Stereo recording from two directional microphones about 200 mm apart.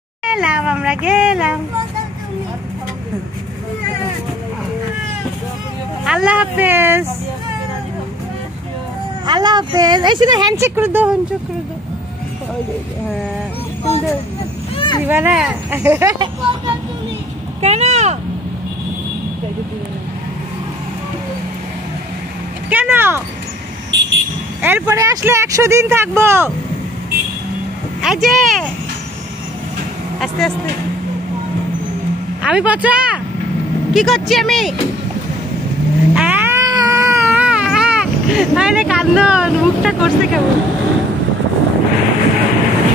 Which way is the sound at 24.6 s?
10° right (ahead or behind).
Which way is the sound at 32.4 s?
5° right (ahead or behind).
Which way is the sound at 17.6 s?
35° right (ahead or behind).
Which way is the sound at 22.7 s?
10° right (ahead or behind).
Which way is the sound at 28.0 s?
Centre (ahead or behind).